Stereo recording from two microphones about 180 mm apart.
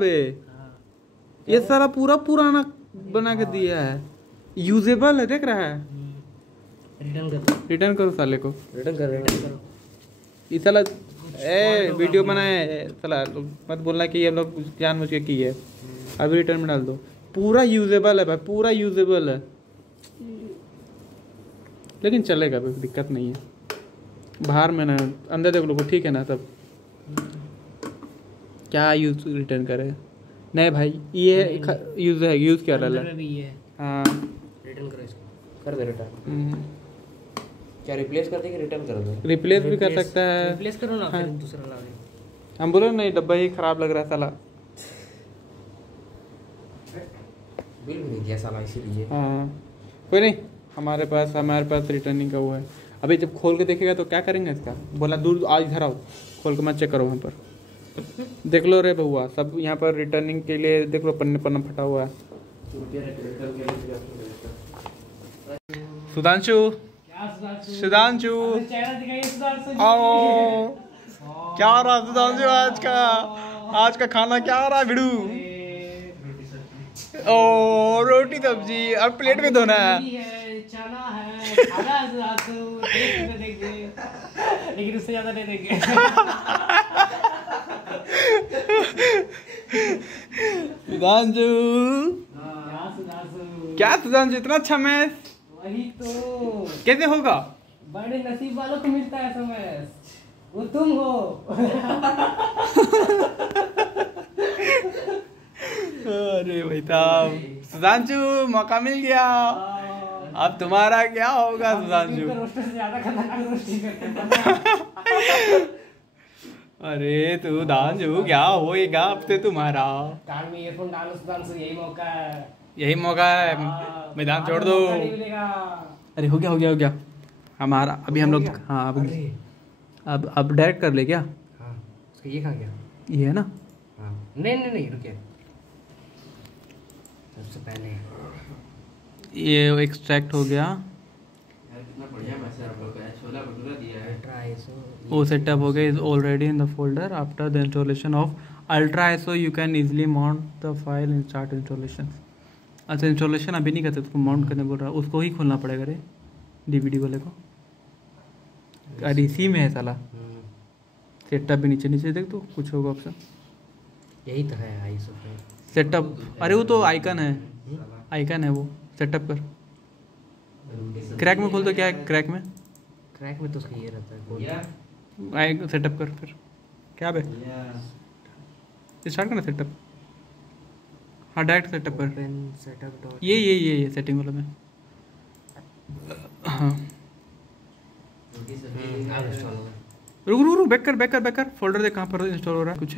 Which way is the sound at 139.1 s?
5° left (ahead or behind).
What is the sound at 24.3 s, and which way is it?
Speech, 25° left (ahead or behind).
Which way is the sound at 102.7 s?
20° right (ahead or behind).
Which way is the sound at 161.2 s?
10° left (ahead or behind).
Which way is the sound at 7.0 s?
50° left (ahead or behind).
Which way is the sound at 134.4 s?
55° right (ahead or behind).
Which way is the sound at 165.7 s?
Centre (ahead or behind).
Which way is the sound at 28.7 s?
30° left (ahead or behind).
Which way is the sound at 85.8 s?
5° left (ahead or behind).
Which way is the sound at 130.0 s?
15° left (ahead or behind).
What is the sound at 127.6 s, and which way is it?
A man's voice, 15° left (ahead or behind).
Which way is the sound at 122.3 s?
Centre (ahead or behind).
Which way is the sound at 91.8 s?
10° left (ahead or behind).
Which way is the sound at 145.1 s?
5° right (ahead or behind).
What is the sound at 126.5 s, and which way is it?
A man's voice, 25° left (ahead or behind).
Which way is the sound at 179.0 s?
Centre (ahead or behind).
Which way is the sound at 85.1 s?
40° left (ahead or behind).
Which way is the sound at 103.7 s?
10° right (ahead or behind).